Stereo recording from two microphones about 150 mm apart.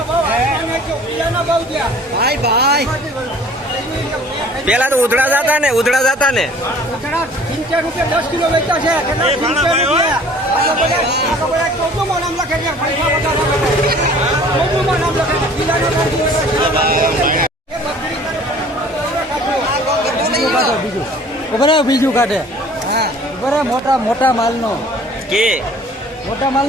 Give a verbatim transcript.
ભાઈ ભાઈ પેલા તો ઉધડા જતા ને ઉધડા જતા ને ઉધડા સિત્તેર રૂપિયા દસ કિલો વેચતા છે બીજું કાઢે બરાબર મોટા મોટા માલ નો કે મોટા માલ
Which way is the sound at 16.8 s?
75° right (ahead or behind).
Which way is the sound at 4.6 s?
10° right (ahead or behind).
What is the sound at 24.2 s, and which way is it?
Speech, 15° left (ahead or behind).